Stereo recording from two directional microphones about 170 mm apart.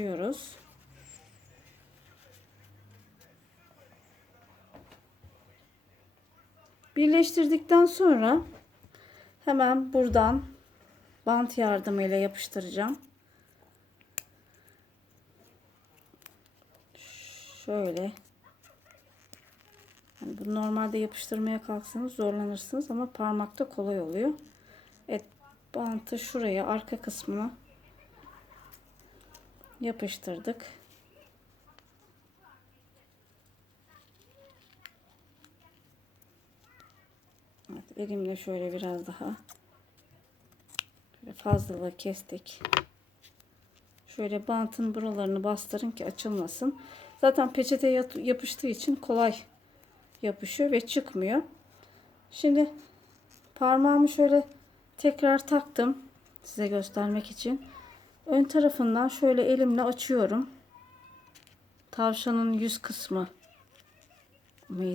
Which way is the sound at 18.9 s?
15° right (ahead or behind).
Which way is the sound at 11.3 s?
25° right (ahead or behind).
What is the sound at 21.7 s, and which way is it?
Speech, 25° right (ahead or behind).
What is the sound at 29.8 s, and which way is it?
Speech, 30° right (ahead or behind).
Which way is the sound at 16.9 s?
30° right (ahead or behind).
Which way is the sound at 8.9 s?
25° right (ahead or behind).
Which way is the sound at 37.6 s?
30° right (ahead or behind).